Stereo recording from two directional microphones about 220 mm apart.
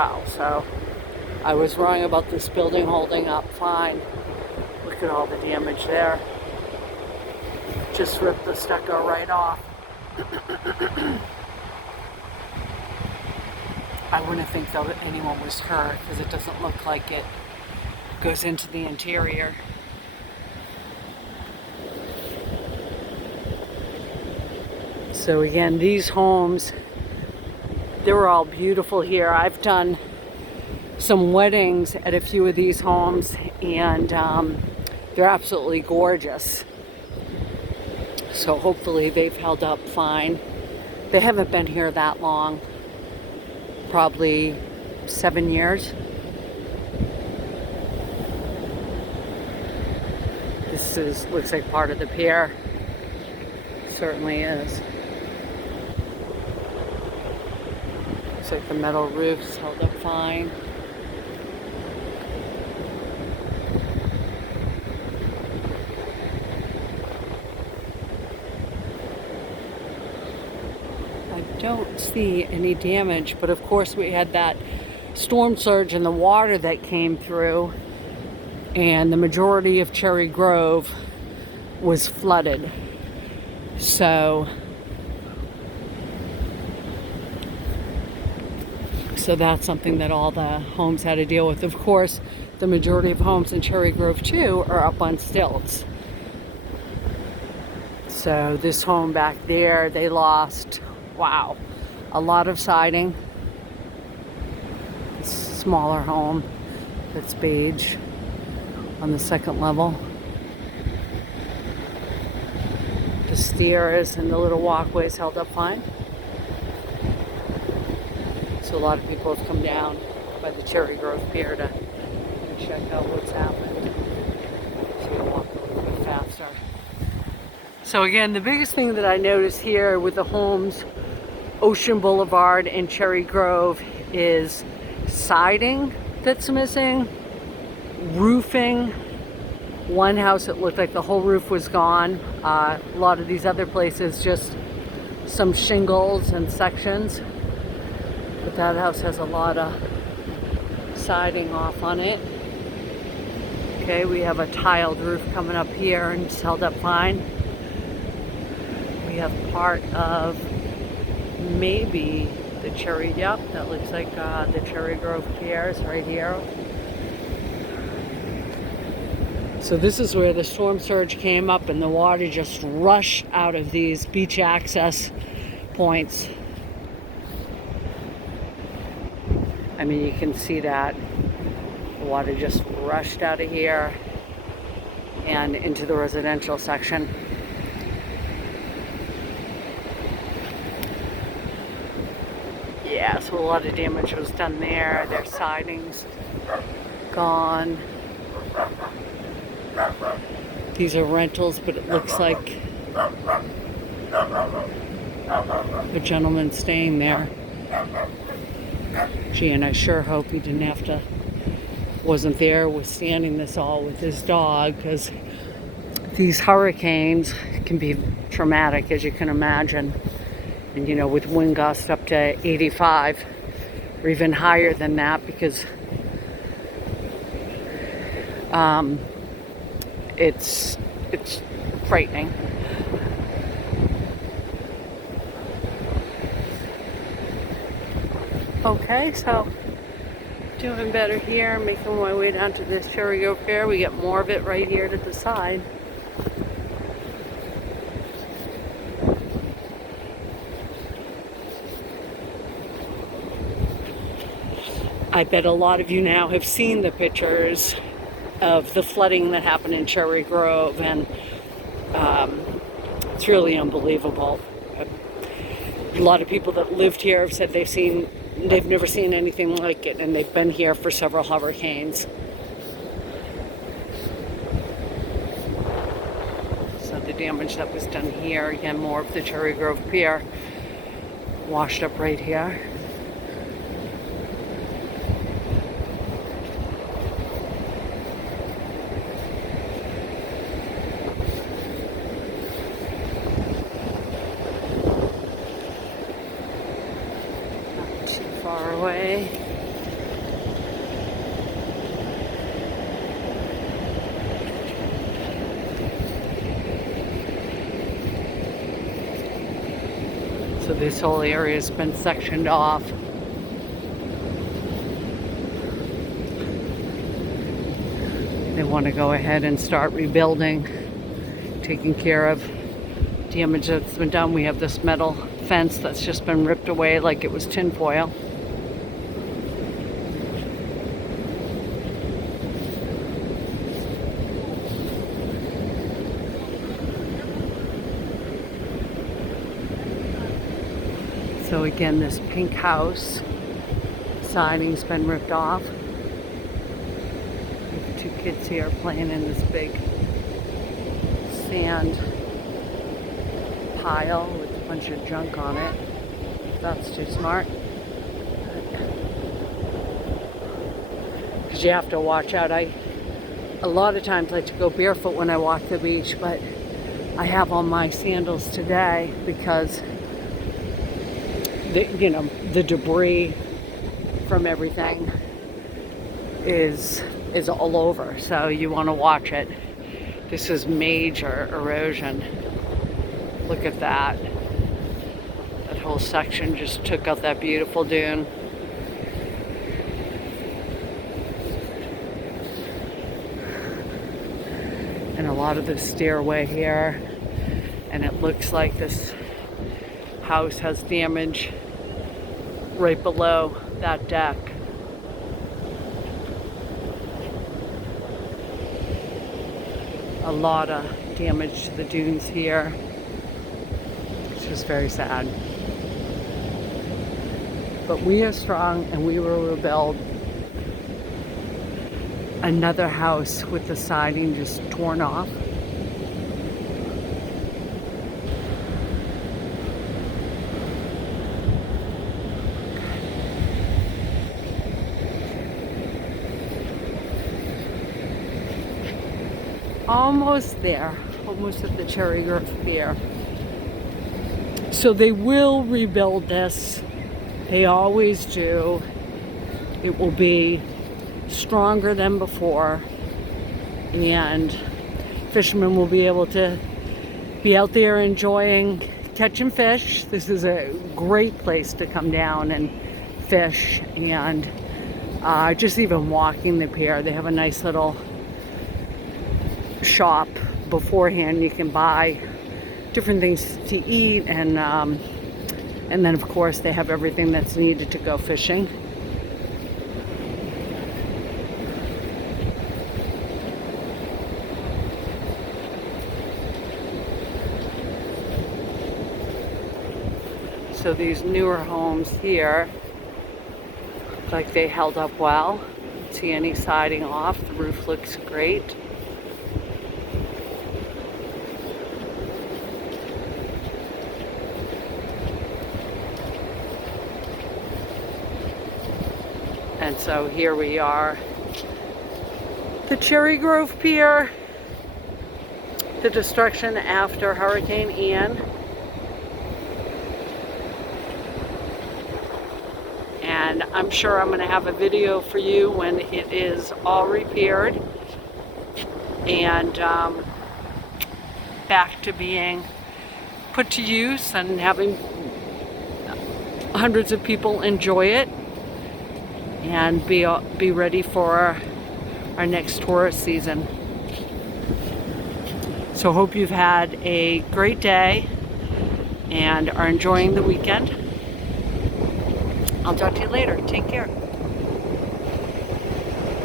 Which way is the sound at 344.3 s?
20° left (ahead or behind).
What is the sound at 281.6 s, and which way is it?
Speech, centre (ahead or behind).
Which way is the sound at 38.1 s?
20° right (ahead or behind).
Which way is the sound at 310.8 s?
5° right (ahead or behind).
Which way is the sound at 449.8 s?
20° right (ahead or behind).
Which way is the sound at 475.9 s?
15° right (ahead or behind).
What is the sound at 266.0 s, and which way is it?
Speech, 35° right (ahead or behind).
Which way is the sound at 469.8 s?
15° right (ahead or behind).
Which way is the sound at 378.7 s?
Centre (ahead or behind).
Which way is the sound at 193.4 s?
5° right (ahead or behind).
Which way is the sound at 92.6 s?
15° right (ahead or behind).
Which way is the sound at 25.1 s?
15° right (ahead or behind).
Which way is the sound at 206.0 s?
30° right (ahead or behind).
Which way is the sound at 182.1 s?
5° right (ahead or behind).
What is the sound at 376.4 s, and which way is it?
Speech, 15° left (ahead or behind).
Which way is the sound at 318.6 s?
10° right (ahead or behind).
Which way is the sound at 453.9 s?
20° right (ahead or behind).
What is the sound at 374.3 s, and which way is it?
Speech, 20° left (ahead or behind).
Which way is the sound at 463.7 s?
15° right (ahead or behind).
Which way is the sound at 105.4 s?
15° right (ahead or behind).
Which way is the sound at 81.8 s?
15° right (ahead or behind).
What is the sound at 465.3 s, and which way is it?
Speech, 15° right (ahead or behind).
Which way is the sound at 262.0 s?
30° right (ahead or behind).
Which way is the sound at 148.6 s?
15° left (ahead or behind).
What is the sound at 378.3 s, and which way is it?
Speech, 10° left (ahead or behind).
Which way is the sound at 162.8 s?
5° left (ahead or behind).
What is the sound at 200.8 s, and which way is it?
Speech, 30° right (ahead or behind).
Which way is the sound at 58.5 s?
20° right (ahead or behind).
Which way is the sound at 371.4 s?
25° left (ahead or behind).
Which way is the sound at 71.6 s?
25° right (ahead or behind).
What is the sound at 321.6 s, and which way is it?
Speech, 5° right (ahead or behind).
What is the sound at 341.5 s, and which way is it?
Speech, 10° left (ahead or behind).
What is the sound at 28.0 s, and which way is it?
Speech, 10° right (ahead or behind).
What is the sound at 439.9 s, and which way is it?
Speech, 15° right (ahead or behind).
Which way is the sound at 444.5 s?
20° right (ahead or behind).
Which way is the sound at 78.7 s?
20° right (ahead or behind).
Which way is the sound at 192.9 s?
10° right (ahead or behind).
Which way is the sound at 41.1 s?
15° right (ahead or behind).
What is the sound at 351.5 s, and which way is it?
Speech, 15° left (ahead or behind).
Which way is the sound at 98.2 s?
20° right (ahead or behind).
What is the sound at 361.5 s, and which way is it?
Speech, 20° left (ahead or behind).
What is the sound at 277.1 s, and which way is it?
Speech, centre (ahead or behind).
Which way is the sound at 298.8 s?
10° right (ahead or behind).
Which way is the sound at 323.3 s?
5° right (ahead or behind).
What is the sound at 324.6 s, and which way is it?
Speech, 5° right (ahead or behind).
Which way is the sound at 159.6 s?
5° left (ahead or behind).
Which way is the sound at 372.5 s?
30° left (ahead or behind).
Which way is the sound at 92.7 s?
20° right (ahead or behind).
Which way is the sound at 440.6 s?
15° right (ahead or behind).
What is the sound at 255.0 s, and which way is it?
Speech, 30° right (ahead or behind).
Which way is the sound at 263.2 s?
30° right (ahead or behind).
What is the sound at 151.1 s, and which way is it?
Speech, 20° left (ahead or behind).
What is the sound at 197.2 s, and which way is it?
Speech, 15° right (ahead or behind).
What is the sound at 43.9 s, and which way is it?
Speech, 20° right (ahead or behind).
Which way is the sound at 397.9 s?
5° right (ahead or behind).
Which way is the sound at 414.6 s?
15° left (ahead or behind).